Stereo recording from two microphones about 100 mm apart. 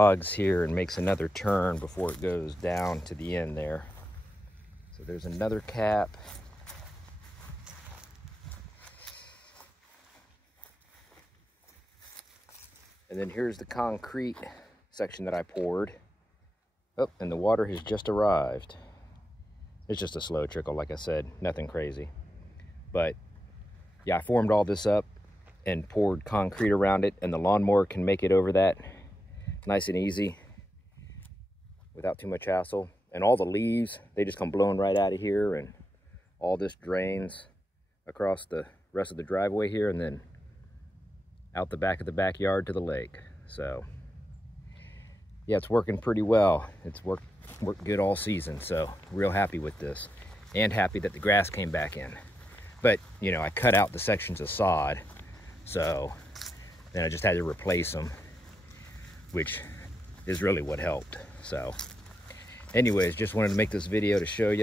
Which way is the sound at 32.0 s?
20° left (ahead or behind).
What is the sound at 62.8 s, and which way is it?
Speech, 40° left (ahead or behind).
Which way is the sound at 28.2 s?
30° left (ahead or behind).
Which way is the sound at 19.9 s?
50° left (ahead or behind).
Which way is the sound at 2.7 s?
Centre (ahead or behind).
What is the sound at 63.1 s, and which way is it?
Speech, 20° left (ahead or behind).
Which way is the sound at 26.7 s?
15° left (ahead or behind).